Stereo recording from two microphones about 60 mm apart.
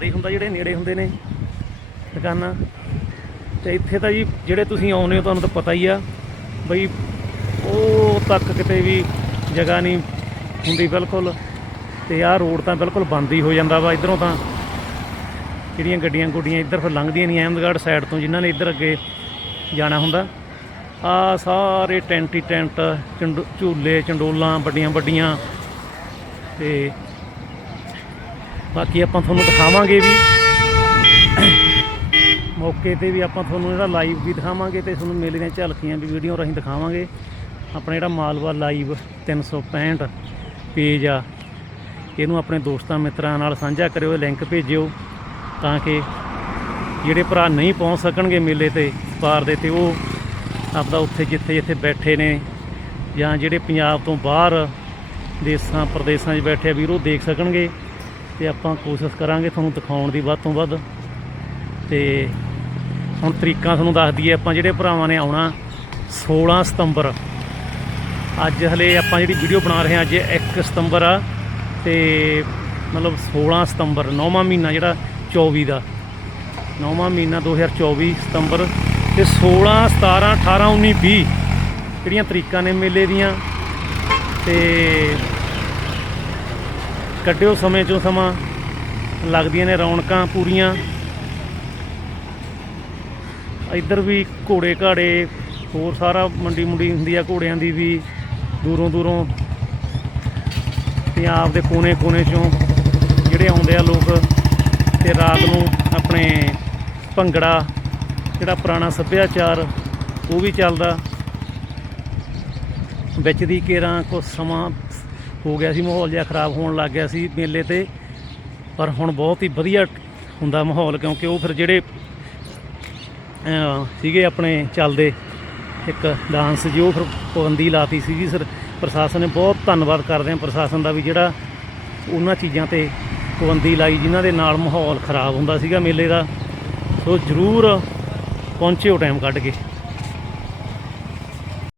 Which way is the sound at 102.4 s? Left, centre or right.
Left.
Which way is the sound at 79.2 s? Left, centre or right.
Centre.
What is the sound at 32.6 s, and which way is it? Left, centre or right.
Speech, right.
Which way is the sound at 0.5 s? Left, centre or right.
Right.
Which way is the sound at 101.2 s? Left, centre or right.
Right.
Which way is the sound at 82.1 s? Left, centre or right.
Right.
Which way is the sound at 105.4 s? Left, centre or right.
Left.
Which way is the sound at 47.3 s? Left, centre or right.
Centre.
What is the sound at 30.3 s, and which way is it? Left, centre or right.
Train, left.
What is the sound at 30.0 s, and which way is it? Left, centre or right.
Speech, left.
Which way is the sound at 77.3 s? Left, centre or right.
Right.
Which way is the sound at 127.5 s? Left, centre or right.
Right.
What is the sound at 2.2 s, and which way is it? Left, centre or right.
Speech, right.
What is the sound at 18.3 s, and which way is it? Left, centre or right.
Speech, right.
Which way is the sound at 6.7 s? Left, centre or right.
Right.